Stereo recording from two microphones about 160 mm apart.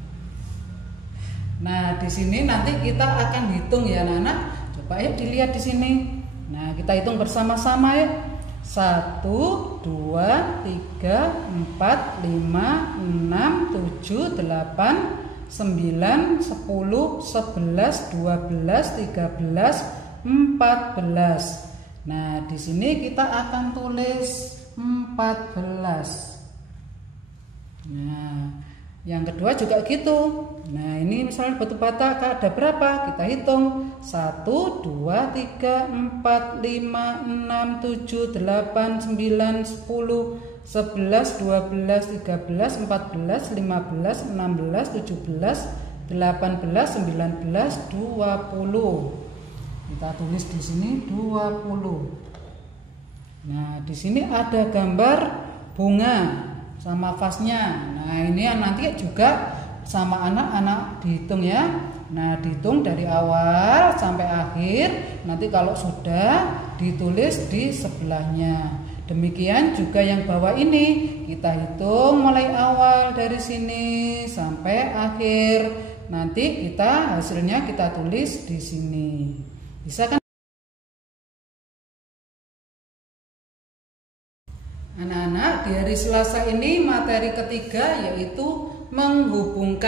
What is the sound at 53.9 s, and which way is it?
A woman's voice, 50° right (ahead or behind).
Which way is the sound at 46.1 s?
55° right (ahead or behind).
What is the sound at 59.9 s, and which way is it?
A woman's voice, 50° right (ahead or behind).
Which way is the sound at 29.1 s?
60° right (ahead or behind).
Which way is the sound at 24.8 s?
30° right (ahead or behind).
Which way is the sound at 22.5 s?
50° right (ahead or behind).